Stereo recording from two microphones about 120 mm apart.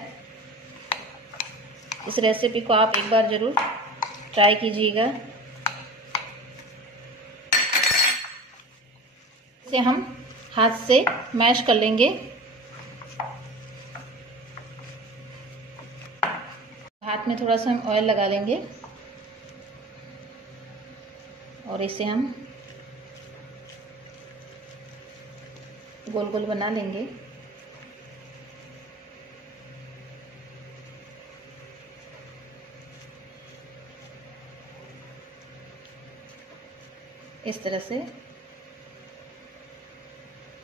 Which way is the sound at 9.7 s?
45° right (ahead or behind).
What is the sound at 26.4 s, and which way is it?
A woman's voice, 40° right (ahead or behind).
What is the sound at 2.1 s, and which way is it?
A woman's voice, 45° right (ahead or behind).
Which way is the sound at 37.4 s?
45° right (ahead or behind).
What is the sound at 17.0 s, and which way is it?
A woman's voice, 50° right (ahead or behind).